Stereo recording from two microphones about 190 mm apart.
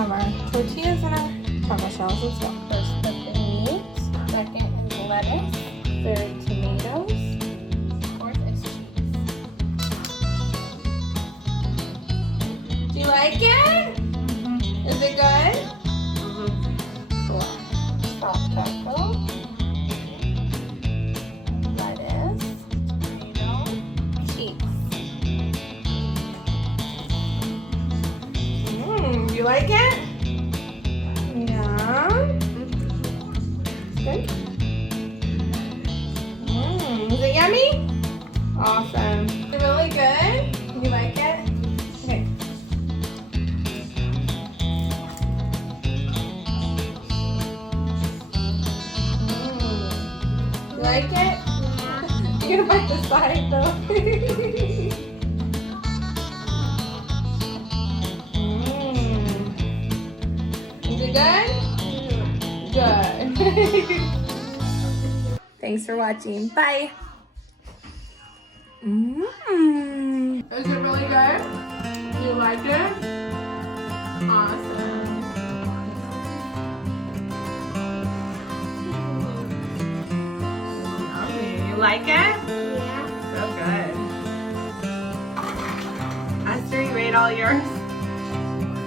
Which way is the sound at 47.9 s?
Centre (ahead or behind).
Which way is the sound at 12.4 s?
Centre (ahead or behind).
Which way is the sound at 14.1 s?
Centre (ahead or behind).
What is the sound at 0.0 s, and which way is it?
Music, centre (ahead or behind).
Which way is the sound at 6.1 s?
Centre (ahead or behind).